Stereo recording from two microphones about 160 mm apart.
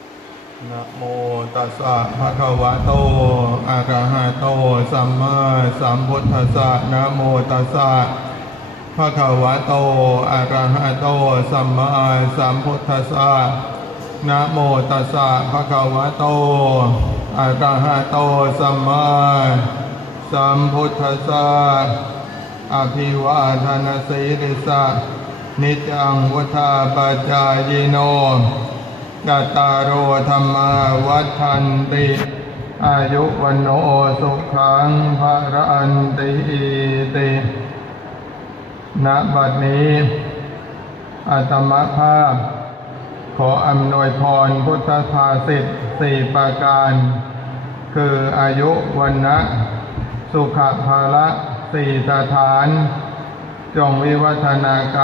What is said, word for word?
นะโมตัสสะภะคะวะโตอะระหะโตสัมมาสัมพุทธัสสะนะโมตัสสะภะคะวะโตอะระหะโตสัมมาสัมพุทธัสสะนะโมตัสสะภะคะวะโตอะระหะโตสัมมาสัมพุทธัสสะอภิวาทนาสีริสะนิจังวุฒาปัจจายโนกัตตารโอธัมมาวัฏฏันติอายุวันโนสุขังภะรันติติณบัดนี้อาตมาภาพขออำนวยพรพุทธภาษิตสี่ประการคืออายุวันนะสุขภาละสี่สถานจงวิวัฒนาการ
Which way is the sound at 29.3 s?
35° right (ahead or behind).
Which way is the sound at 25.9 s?
35° right (ahead or behind).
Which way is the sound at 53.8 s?
65° right (ahead or behind).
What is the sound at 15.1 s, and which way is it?
A man's voice, 35° right (ahead or behind).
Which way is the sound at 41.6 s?
50° right (ahead or behind).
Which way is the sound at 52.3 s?
65° right (ahead or behind).